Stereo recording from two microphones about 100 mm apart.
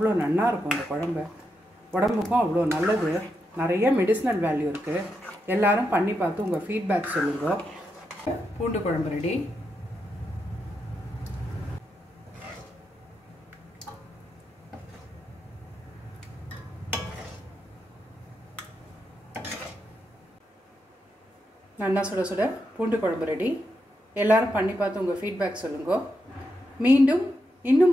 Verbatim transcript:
அவ்வளோ நல்லா இருக்கும் இந்த குழம்பு. உடம்புக்கும் அவ்வளோ நல்லது. நிறைய மெடிசினல் வேல்யூ இருக்குது. எல்லாரும் பண்ணி பார்த்து உங்கள் ஃபீட்பேக் சொல்லுங்க. பூண்டு குழம்பு ரெடி. நல்லா சுட சுட பூண்டு குழம்பு ரெடி. எல்லாரும் பண்ணி பார்த்து உங்கள் ஃபீட்பேக் சொல்லுங்க. மீண்டும் இன்னும்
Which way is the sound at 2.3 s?
15° right (ahead or behind).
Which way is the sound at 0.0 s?
20° right (ahead or behind).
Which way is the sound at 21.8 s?
15° right (ahead or behind).